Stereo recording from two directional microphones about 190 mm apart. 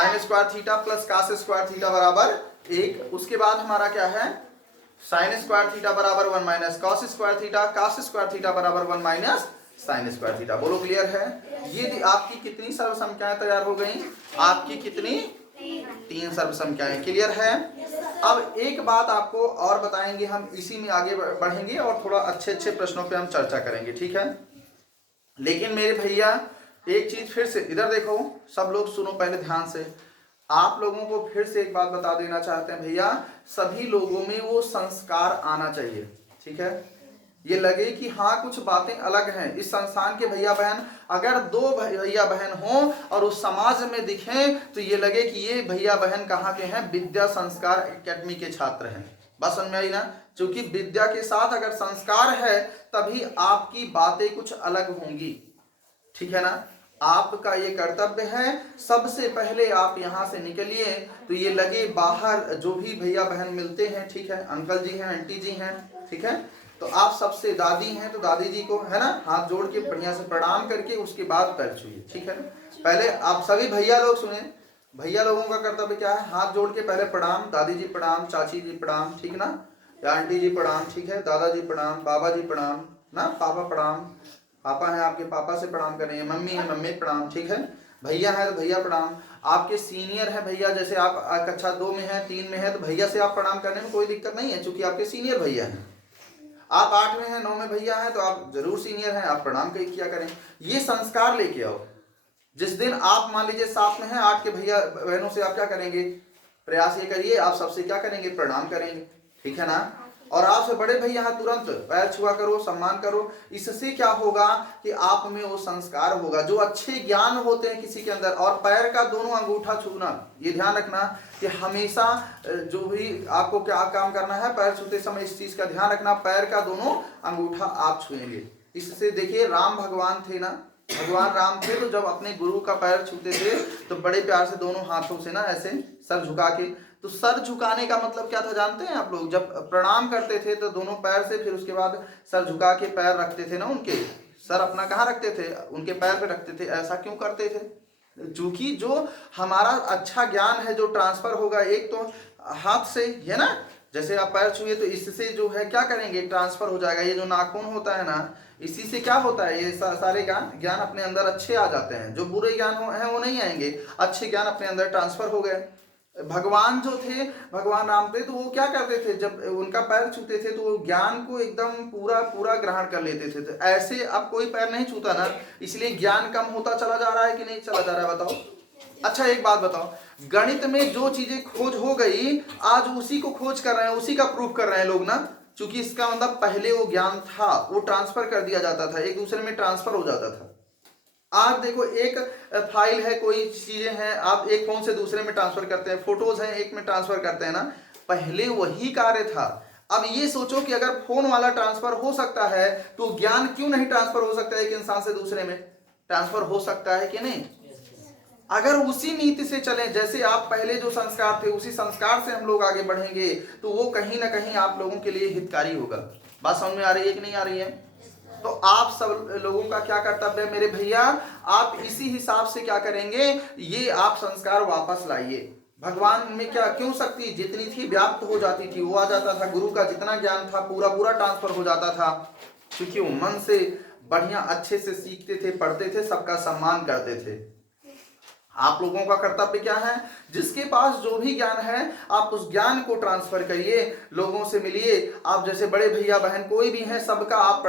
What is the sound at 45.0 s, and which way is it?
Speech, 5° left (ahead or behind).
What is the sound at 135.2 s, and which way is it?
A man's voice, 5° left (ahead or behind).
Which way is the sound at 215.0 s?
Centre (ahead or behind).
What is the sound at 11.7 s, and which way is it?
Speech, 15° left (ahead or behind).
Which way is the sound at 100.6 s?
10° left (ahead or behind).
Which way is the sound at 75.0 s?
15° left (ahead or behind).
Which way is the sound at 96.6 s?
15° left (ahead or behind).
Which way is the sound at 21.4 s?
15° left (ahead or behind).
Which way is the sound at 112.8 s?
15° left (ahead or behind).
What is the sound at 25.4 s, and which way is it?
Speech, 10° left (ahead or behind).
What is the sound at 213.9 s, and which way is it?
Speech, 10° left (ahead or behind).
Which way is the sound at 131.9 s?
5° left (ahead or behind).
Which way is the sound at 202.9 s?
10° left (ahead or behind).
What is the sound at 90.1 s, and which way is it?
Speech, 10° left (ahead or behind).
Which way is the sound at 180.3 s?
5° left (ahead or behind).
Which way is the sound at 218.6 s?
5° left (ahead or behind).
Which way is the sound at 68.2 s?
15° left (ahead or behind).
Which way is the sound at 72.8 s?
15° left (ahead or behind).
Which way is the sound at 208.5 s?
Centre (ahead or behind).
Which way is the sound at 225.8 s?
10° left (ahead or behind).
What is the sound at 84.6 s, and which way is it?
Speech, 15° left (ahead or behind).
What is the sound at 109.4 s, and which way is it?
Speech, 15° left (ahead or behind).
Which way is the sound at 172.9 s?
5° left (ahead or behind).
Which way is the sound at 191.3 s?
15° left (ahead or behind).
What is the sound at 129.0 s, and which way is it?
Speech, 15° left (ahead or behind).